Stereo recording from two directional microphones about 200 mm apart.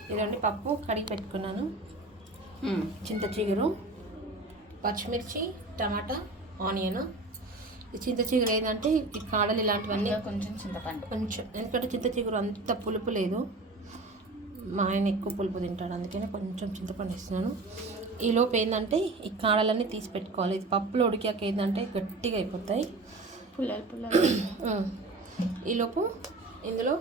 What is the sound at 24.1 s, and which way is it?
A woman's voice, 35° right (ahead or behind).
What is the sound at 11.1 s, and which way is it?
A woman's voice, 40° right (ahead or behind).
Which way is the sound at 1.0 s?
25° right (ahead or behind).